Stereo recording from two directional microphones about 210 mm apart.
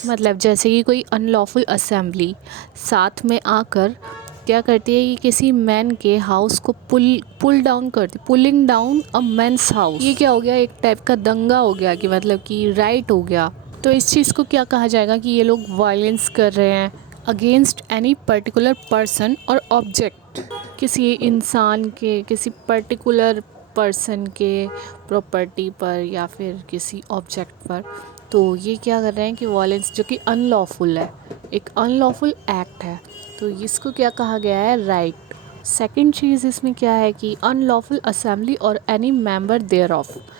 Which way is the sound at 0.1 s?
50° right (ahead or behind).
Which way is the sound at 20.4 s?
45° right (ahead or behind).